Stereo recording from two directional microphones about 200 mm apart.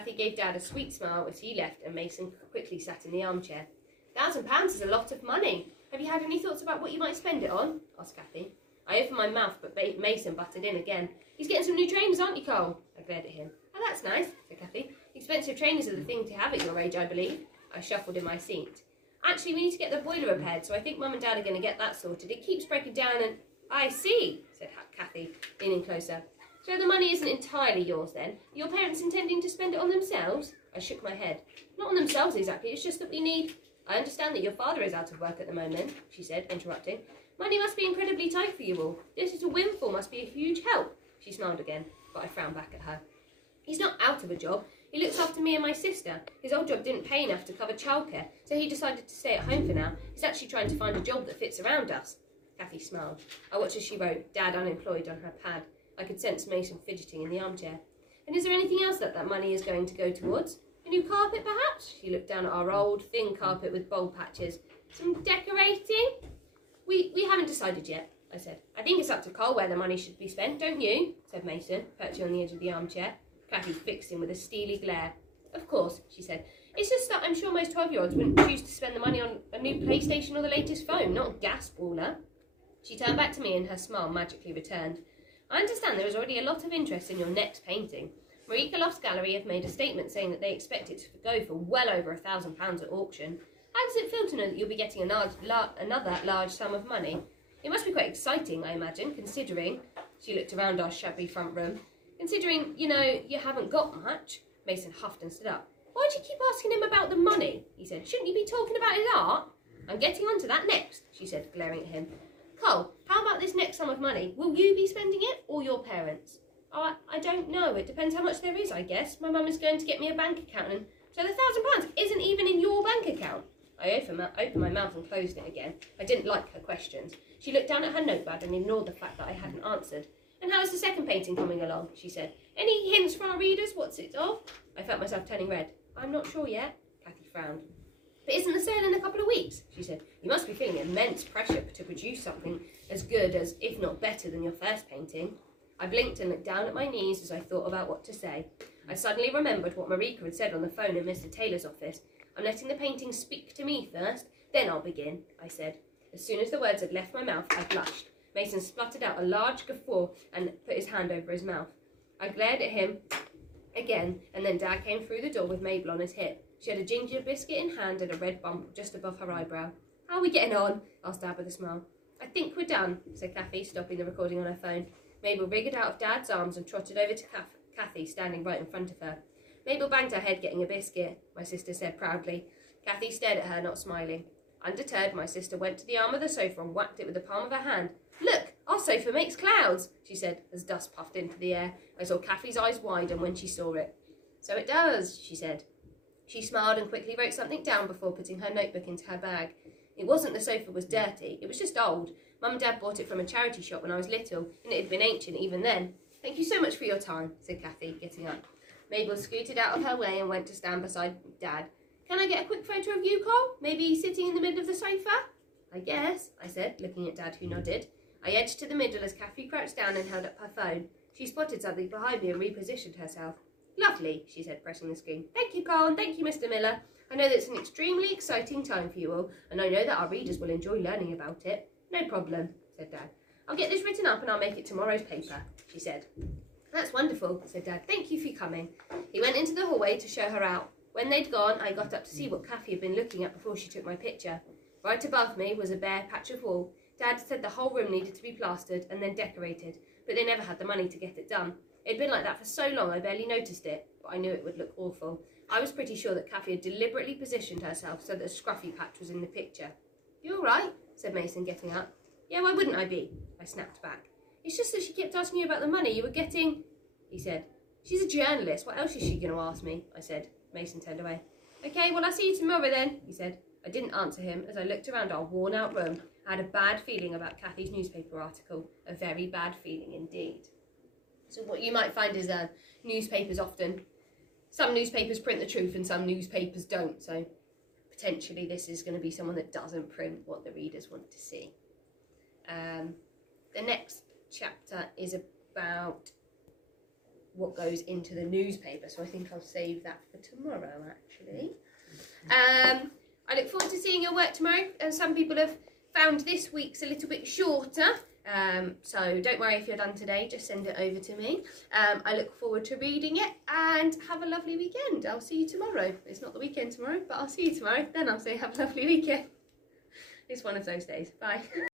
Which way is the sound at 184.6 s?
20° right (ahead or behind).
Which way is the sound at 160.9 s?
20° right (ahead or behind).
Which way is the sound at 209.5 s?
20° right (ahead or behind).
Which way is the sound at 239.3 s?
20° right (ahead or behind).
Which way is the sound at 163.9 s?
20° right (ahead or behind).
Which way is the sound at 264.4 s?
20° right (ahead or behind).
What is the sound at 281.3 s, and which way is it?
A woman's voice, 25° right (ahead or behind).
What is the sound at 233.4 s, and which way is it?
A woman's voice, 20° right (ahead or behind).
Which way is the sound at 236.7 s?
20° right (ahead or behind).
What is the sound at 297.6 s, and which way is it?
A woman's voice, 20° right (ahead or behind).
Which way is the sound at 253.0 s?
15° right (ahead or behind).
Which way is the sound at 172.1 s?
20° right (ahead or behind).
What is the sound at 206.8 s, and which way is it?
A woman's voice, 20° right (ahead or behind).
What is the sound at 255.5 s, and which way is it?
A woman's voice, 20° right (ahead or behind).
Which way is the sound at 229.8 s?
15° right (ahead or behind).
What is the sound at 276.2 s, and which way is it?
A woman's voice, 20° right (ahead or behind).